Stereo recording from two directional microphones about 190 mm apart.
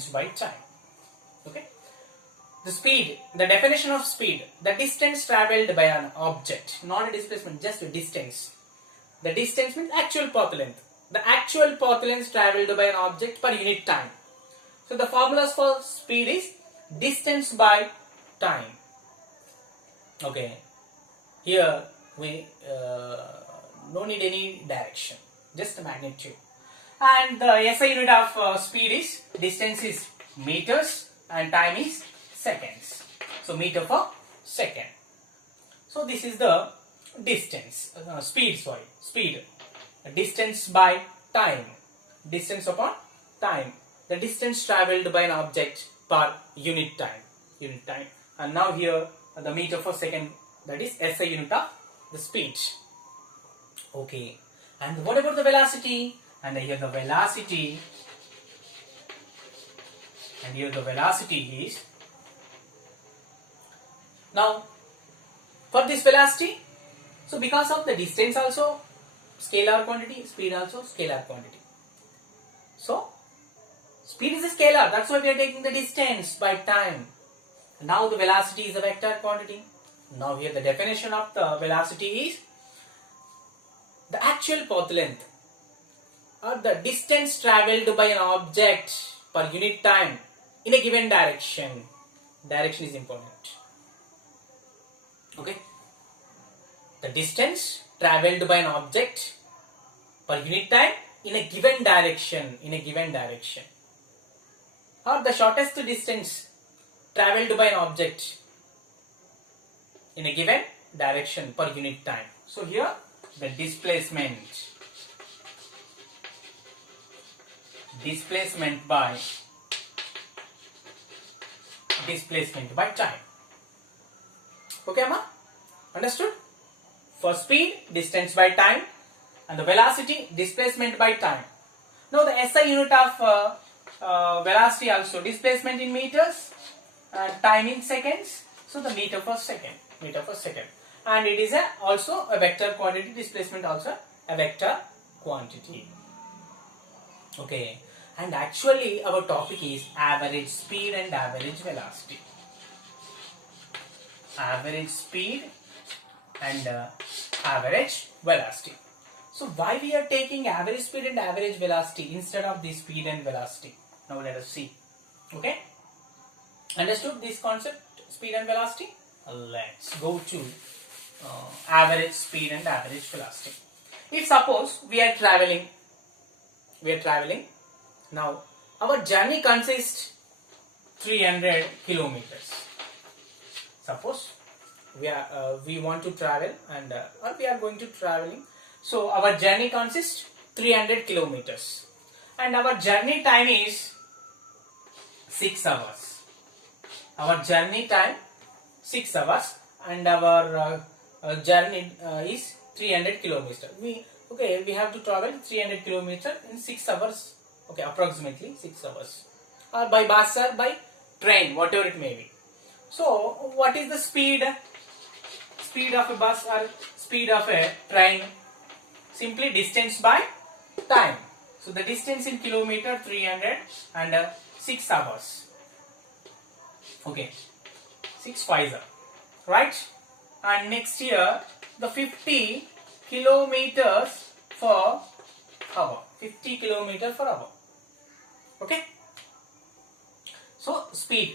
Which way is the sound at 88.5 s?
25° left (ahead or behind).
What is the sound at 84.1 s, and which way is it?
Speech, 25° left (ahead or behind).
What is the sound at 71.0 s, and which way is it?
Speech, 25° left (ahead or behind).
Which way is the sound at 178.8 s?
20° left (ahead or behind).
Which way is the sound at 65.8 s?
20° left (ahead or behind).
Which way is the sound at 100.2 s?
25° left (ahead or behind).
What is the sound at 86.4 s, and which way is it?
Speech, 25° left (ahead or behind).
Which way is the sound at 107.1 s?
25° left (ahead or behind).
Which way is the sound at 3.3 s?
25° left (ahead or behind).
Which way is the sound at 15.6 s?
30° left (ahead or behind).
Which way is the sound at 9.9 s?
25° left (ahead or behind).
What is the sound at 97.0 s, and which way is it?
Speech, 25° left (ahead or behind).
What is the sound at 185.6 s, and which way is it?
Speech, 25° left (ahead or behind).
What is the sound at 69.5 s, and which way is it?
Speech, 25° left (ahead or behind).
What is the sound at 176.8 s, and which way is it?
Speech, 25° left (ahead or behind).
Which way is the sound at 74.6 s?
20° left (ahead or behind).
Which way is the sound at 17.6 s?
20° left (ahead or behind).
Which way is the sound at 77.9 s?
20° left (ahead or behind).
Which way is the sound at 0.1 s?
20° left (ahead or behind).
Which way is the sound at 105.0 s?
20° left (ahead or behind).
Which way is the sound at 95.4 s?
30° left (ahead or behind).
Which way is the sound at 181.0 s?
25° left (ahead or behind).